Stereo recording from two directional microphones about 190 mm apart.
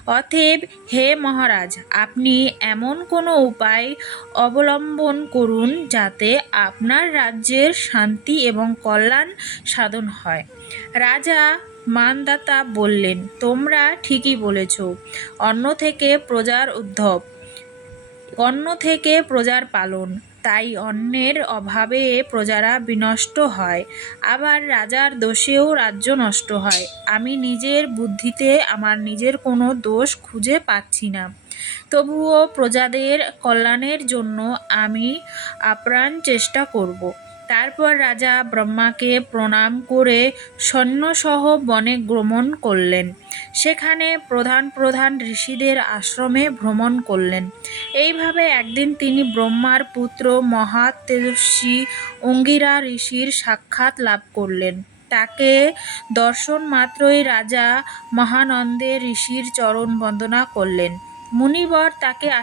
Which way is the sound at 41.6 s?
25° right (ahead or behind).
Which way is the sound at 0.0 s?
25° right (ahead or behind).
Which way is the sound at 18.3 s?
20° right (ahead or behind).